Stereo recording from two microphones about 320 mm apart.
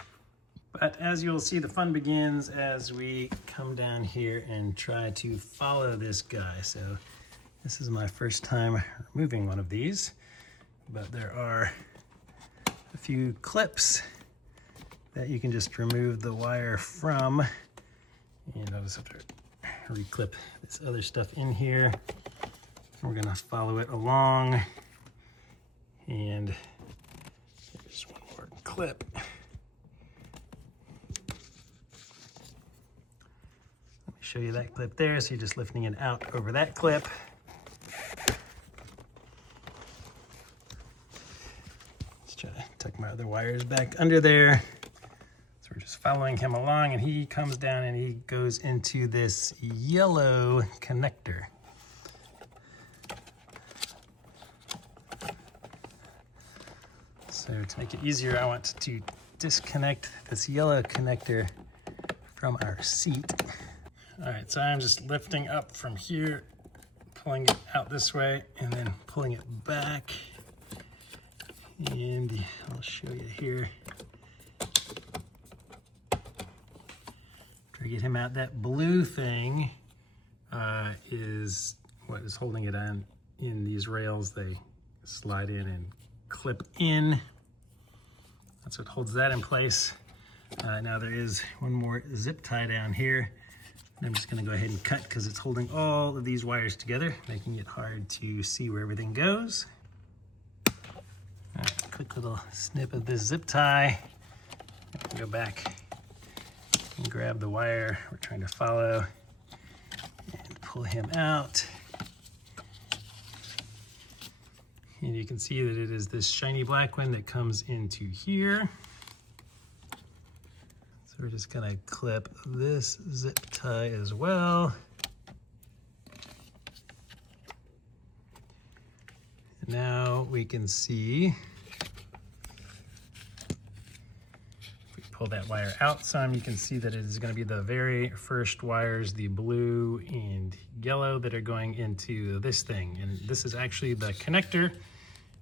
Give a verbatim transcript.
But as you'll see, the fun begins as we come down here and try to follow this guy. So this is my first time removing one of these, but there are a few clips that you can just remove the wire from. And I'll just have to reclip this other stuff in here. We're gonna follow it along. And there's one more clip. Let me show you that clip there. So you're just lifting it out over that clip. Let's try to tuck my other wires back under there. So we're just following him along, and he comes down and he goes into this yellow connector. So to make it easier, I want to disconnect this yellow connector from our seat. All right, so I'm just lifting up from here, pulling it out this way, and then pulling it back. And I'll show you here. Try to get him out. That blue thing uh, is what is holding it on in these rails. They slide in and clip in. That's what holds that in place. Uh, now there is one more zip tie down here. I'm just gonna go ahead and cut because it's holding all of these wires together, making it hard to see where everything goes. All right, quick little snip of this zip tie. Go back and grab the wire we're trying to follow and pull him out. And you can see that it is this shiny black one that comes into here. So we're just gonna clip this zip tie as well. And now we can see, if we pull that wire out some, you can see that it is gonna be the very first wires, the blue and yellow, that are going into this thing. And this is actually the connector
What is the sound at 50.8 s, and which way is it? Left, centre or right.
Speech, centre.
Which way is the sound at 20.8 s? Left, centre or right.
Centre.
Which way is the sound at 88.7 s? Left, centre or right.
Centre.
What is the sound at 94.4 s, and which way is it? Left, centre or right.
Speech, centre.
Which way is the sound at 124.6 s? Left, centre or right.
Centre.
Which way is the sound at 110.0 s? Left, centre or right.
Centre.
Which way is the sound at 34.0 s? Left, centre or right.
Centre.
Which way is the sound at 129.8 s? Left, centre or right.
Centre.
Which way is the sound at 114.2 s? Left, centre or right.
Centre.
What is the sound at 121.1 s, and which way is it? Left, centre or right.
Speech, centre.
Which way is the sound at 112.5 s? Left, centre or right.
Centre.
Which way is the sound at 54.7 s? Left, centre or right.
Centre.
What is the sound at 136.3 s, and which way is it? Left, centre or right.
Speech, centre.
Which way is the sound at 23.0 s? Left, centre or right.
Centre.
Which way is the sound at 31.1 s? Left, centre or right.
Centre.